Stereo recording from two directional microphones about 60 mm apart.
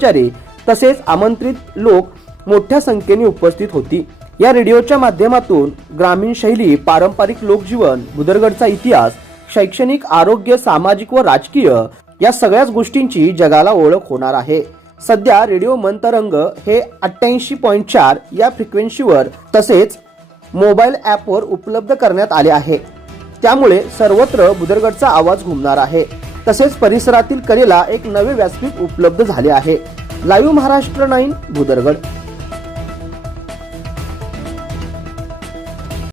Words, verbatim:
कर्मचारी तसेच आमंत्रित लोक मोठ्या संख्येने उपस्थित होती। या रेडिओच्या माध्यमातून ग्रामीण शैली, पारंपरिक लोकजीवन, भुदरगडचा इतिहास, शैक्षणिक, आरोग्य, सामाजिक व राजकीय या सगळ्याच गोष्टींची जगाला ओळख होणार आहे। सध्या रेडिओ मनतरंग हे अठ्ठ्याऐंशी पॉईंट चार या फ्रिक्वेन्सीवर तसेच मोबाईल ॲपवर उपलब्ध करण्यात आले आहे। त्यामुळे सर्वत्र भुदरगडचा आवाज घुमणार आहे। तसेच परिसरातील कलेला एक नवे व्यासपीठ उपलब्ध झाले आहे। Live Maharashtra nine Bhudargad.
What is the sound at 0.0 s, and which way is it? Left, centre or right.
Speech, right.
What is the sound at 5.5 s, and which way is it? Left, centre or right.
Speech, right.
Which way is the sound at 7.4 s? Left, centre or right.
Right.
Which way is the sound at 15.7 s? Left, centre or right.
Right.